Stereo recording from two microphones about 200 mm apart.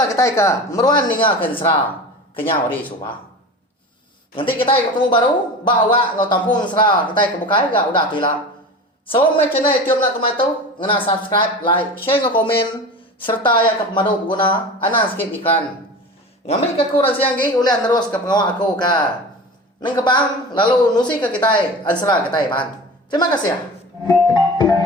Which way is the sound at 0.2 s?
15° left (ahead or behind).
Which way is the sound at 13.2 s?
25° left (ahead or behind).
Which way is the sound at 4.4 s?
25° left (ahead or behind).